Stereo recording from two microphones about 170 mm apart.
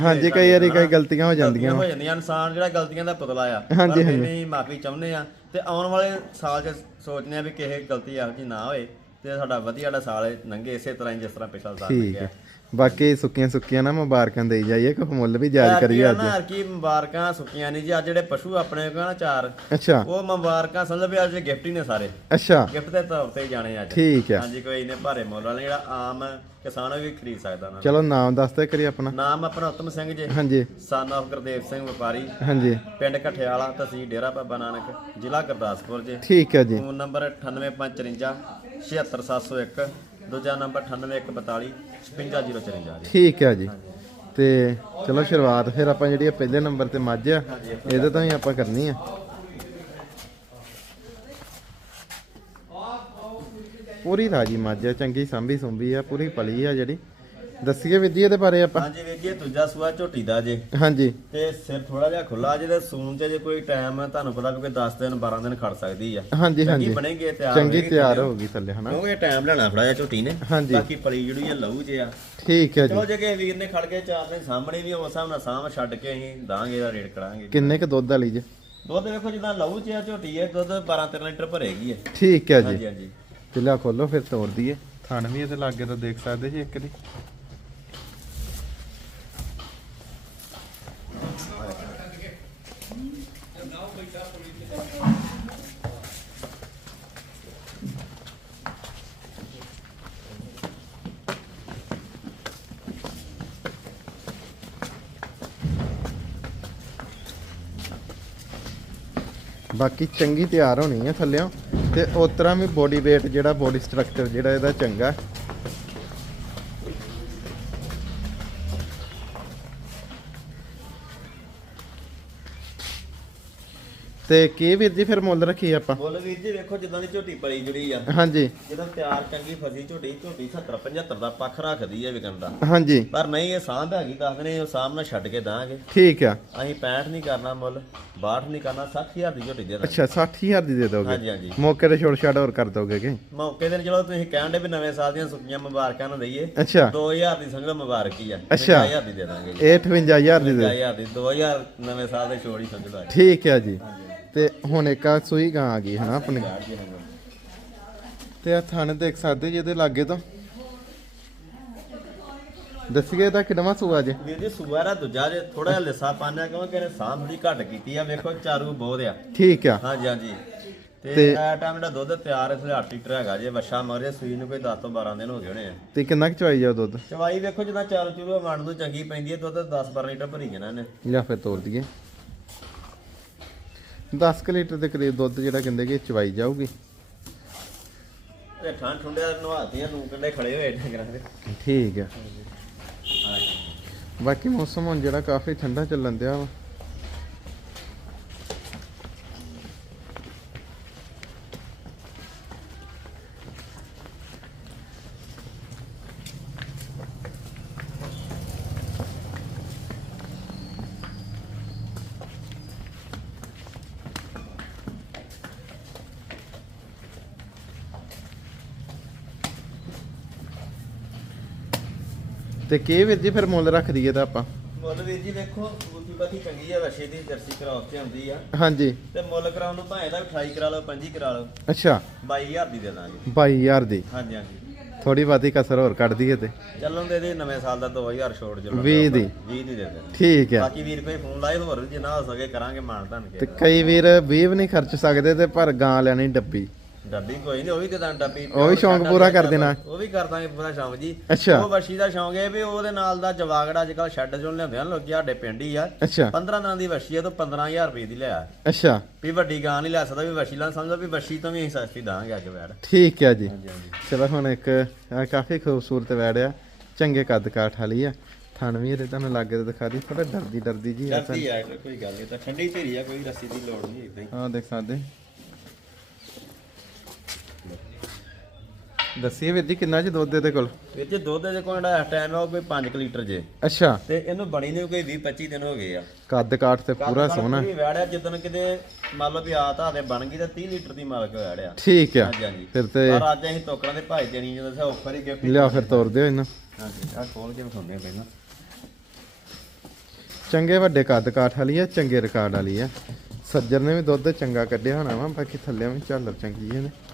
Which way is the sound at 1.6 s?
5° right (ahead or behind).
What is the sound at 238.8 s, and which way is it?
Speech, 25° right (ahead or behind).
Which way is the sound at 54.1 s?
15° right (ahead or behind).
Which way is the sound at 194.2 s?
20° right (ahead or behind).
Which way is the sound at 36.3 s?
20° right (ahead or behind).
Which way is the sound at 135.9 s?
15° right (ahead or behind).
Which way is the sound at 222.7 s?
20° right (ahead or behind).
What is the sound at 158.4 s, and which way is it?
Speech, 30° right (ahead or behind).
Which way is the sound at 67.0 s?
5° right (ahead or behind).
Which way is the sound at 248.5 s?
20° right (ahead or behind).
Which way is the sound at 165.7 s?
5° right (ahead or behind).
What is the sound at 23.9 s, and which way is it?
Speech, 20° right (ahead or behind).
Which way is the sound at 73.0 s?
80° right.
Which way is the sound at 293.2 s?
5° right (ahead or behind).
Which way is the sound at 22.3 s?
20° right (ahead or behind).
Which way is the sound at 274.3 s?
20° right (ahead or behind).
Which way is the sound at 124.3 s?
20° right (ahead or behind).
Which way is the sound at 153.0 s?
20° right (ahead or behind).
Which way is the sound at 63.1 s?
30° right (ahead or behind).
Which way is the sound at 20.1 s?
Centre (ahead or behind).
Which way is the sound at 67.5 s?
25° right (ahead or behind).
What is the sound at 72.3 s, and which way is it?
Speech, 25° right (ahead or behind).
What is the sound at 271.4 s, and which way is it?
A man's voice, 70° right (ahead or behind).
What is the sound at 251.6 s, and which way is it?
Speech, 5° right (ahead or behind).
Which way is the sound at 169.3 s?
20° right (ahead or behind).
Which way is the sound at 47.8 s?
20° right (ahead or behind).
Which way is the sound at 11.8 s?
20° right (ahead or behind).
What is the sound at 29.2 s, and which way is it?
Speech, 5° right (ahead or behind).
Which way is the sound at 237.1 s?
Centre (ahead or behind).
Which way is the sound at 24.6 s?
Centre (ahead or behind).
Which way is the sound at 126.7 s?
25° right (ahead or behind).